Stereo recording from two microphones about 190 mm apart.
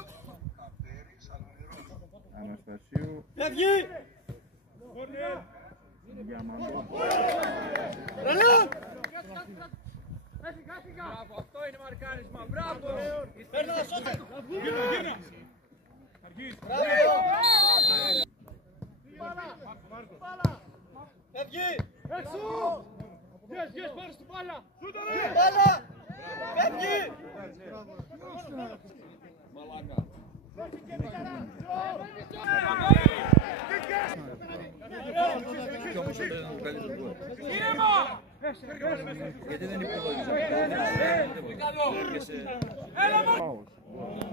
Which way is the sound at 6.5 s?
70° right (ahead or behind).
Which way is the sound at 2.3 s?
55° right (ahead or behind).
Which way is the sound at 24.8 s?
55° left (ahead or behind).